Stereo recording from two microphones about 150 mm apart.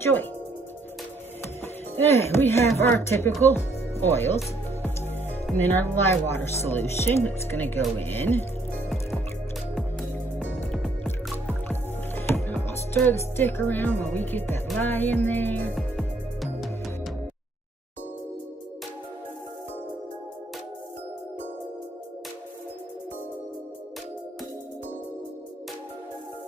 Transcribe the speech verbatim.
joy. Then we have our typical oils. And then our lye water solution, it's gonna go in. And I'll stir the stick around while we get that lye in there.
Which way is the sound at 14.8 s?
15° left (ahead or behind).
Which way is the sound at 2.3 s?
15° left (ahead or behind).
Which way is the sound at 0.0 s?
15° left (ahead or behind).